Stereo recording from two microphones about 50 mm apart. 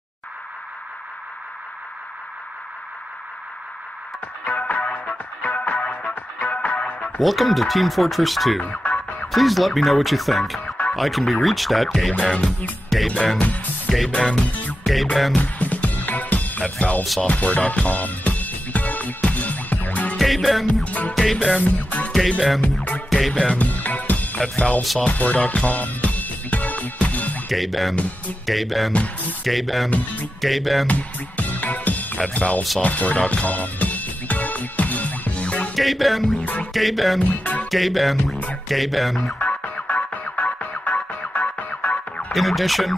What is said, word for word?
Welcome to Team Fortress two. Please let me know what you think. I can be reached at GabeN, GabeN, GabeN, GabeN at valve software dot com. GabeN, GabeN, GabeN, GabeN at valve software dot com. GabeN, GabeN, GabeN, GabeN at valve software dot com. GabeN, GabeN, GabeN, GabeN. In addition,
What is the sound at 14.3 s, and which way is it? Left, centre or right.
Music, left.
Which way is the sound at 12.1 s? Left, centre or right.
Centre.